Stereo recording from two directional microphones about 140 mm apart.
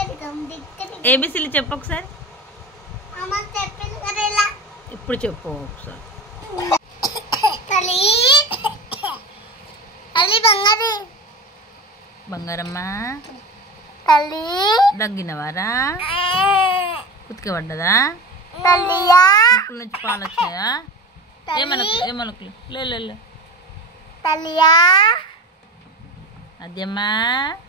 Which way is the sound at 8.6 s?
10° right (ahead or behind).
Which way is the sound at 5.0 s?
10° left (ahead or behind).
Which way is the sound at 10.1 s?
45° left (ahead or behind).